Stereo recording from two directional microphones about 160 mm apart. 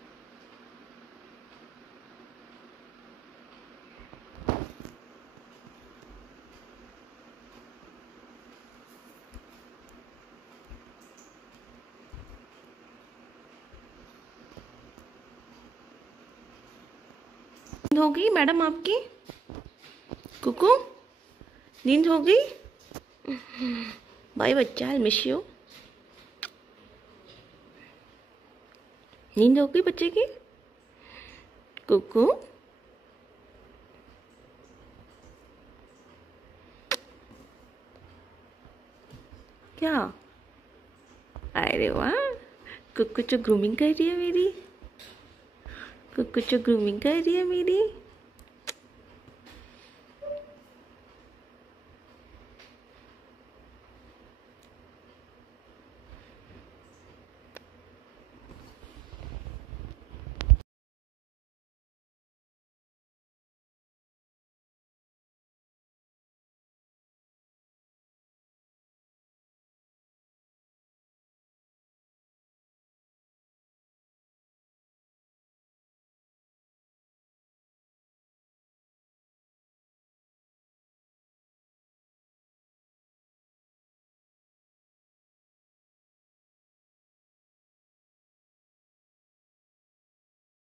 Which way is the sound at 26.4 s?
10° left (ahead or behind).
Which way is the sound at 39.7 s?
15° left (ahead or behind).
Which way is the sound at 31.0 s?
15° left (ahead or behind).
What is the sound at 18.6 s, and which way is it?
A woman's voice, 15° right (ahead or behind).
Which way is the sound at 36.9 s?
20° left (ahead or behind).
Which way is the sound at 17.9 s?
10° left (ahead or behind).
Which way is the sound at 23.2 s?
5° left (ahead or behind).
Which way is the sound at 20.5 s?
5° left (ahead or behind).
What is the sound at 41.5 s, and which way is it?
Speech, 10° left (ahead or behind).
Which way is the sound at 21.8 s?
Centre (ahead or behind).